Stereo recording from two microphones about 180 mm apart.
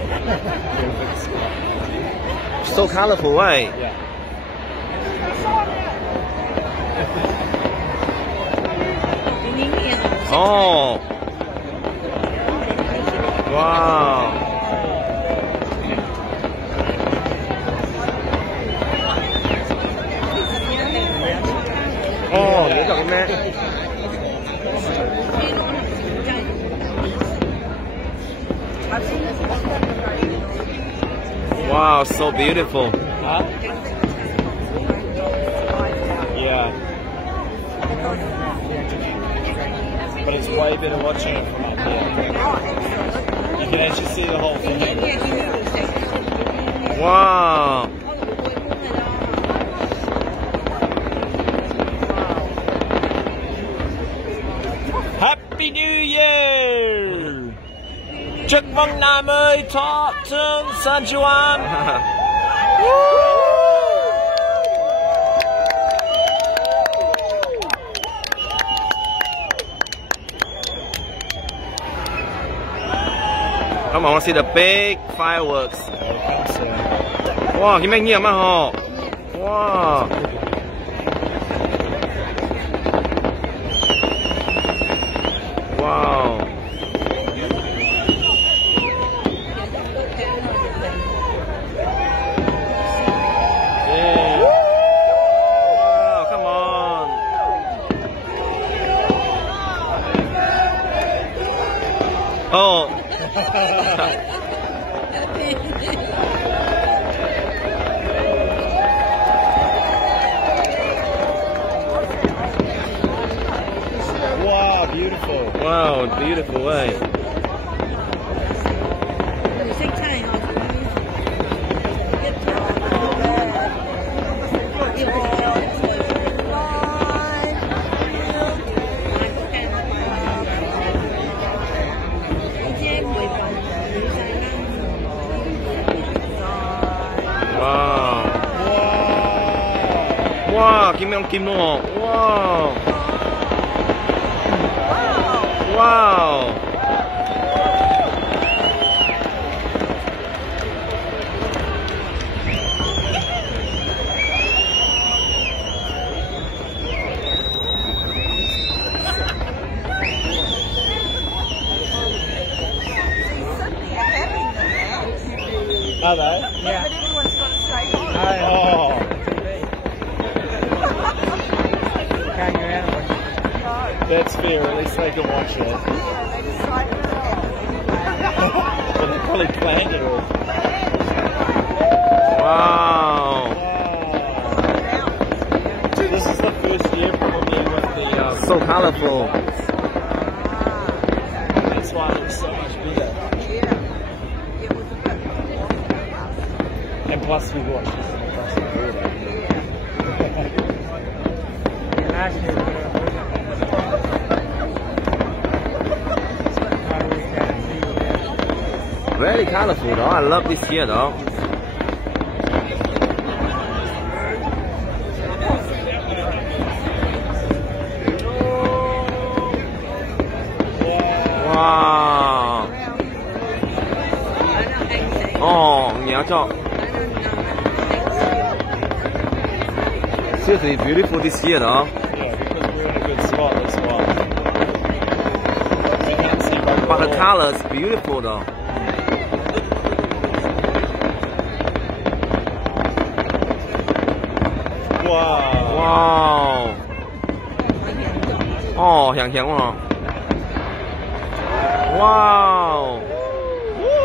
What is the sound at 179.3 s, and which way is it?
Speech, 45° left (ahead or behind).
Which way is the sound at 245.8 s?
10° left (ahead or behind).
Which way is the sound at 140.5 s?
5° left (ahead or behind).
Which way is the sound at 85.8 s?
Centre (ahead or behind).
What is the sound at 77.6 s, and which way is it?
Speech, centre (ahead or behind).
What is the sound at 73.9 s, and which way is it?
Speech, 5° left (ahead or behind).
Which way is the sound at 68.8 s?
55° left (ahead or behind).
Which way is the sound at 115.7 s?
Centre (ahead or behind).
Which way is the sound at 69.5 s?
60° left (ahead or behind).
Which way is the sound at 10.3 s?
Centre (ahead or behind).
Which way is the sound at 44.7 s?
55° left (ahead or behind).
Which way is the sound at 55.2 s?
40° left (ahead or behind).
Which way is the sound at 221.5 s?
5° left (ahead or behind).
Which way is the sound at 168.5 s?
40° left (ahead or behind).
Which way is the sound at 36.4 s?
40° left (ahead or behind).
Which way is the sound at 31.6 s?
Centre (ahead or behind).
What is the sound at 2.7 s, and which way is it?
Speech, 20° left (ahead or behind).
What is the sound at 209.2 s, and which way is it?
Speech, 20° left (ahead or behind).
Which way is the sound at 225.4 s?
10° left (ahead or behind).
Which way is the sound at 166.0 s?
40° left (ahead or behind).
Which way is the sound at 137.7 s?
Centre (ahead or behind).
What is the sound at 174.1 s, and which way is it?
Speech, 40° left (ahead or behind).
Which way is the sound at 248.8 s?
10° left (ahead or behind).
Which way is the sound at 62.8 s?
5° left (ahead or behind).